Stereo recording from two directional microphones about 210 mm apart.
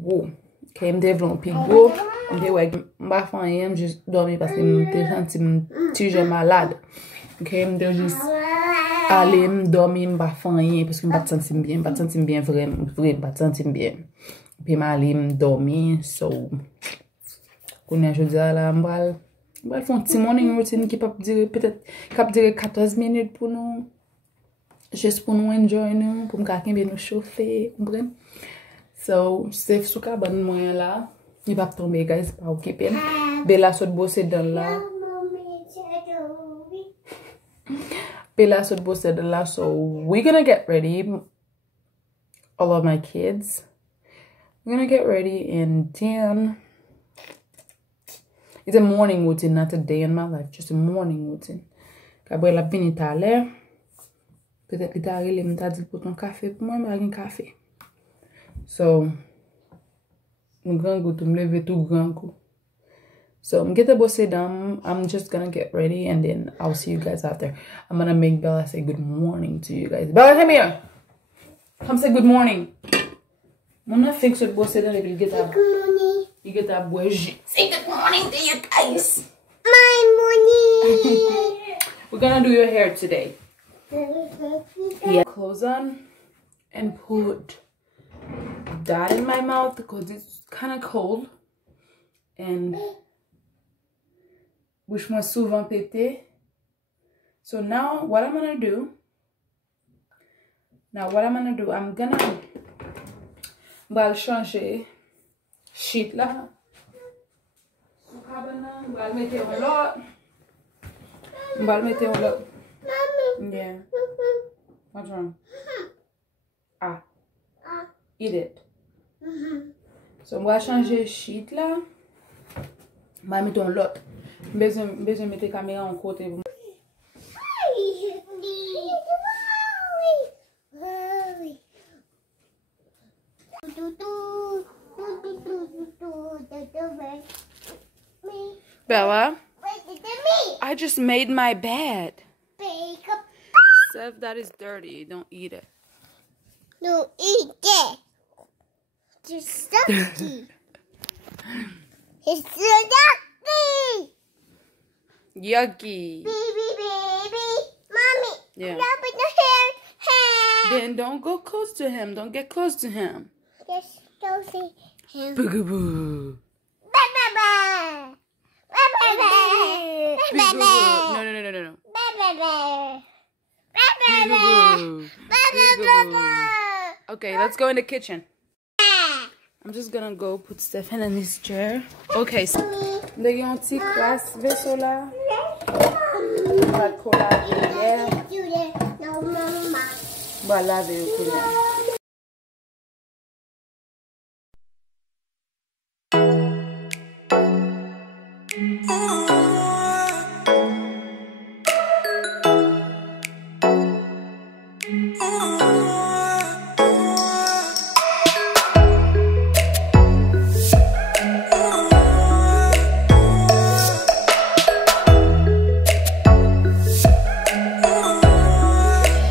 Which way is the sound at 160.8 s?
10° right (ahead or behind).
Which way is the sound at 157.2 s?
5° left (ahead or behind).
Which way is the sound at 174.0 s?
30° right (ahead or behind).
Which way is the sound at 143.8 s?
5° right (ahead or behind).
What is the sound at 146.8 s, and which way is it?
Speech, 40° right (ahead or behind).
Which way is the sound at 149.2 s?
45° right (ahead or behind).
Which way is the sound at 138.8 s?
5° left (ahead or behind).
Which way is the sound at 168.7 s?
20° right (ahead or behind).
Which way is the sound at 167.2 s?
5° left (ahead or behind).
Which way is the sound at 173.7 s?
55° right (ahead or behind).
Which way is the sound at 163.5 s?
20° right (ahead or behind).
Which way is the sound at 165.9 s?
5° left (ahead or behind).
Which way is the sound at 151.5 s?
5° left (ahead or behind).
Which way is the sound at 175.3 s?
50° right (ahead or behind).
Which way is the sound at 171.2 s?
Centre (ahead or behind).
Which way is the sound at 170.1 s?
45° right (ahead or behind).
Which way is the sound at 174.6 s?
45° right (ahead or behind).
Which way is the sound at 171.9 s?
25° right (ahead or behind).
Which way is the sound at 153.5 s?
5° left (ahead or behind).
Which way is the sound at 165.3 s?
10° right (ahead or behind).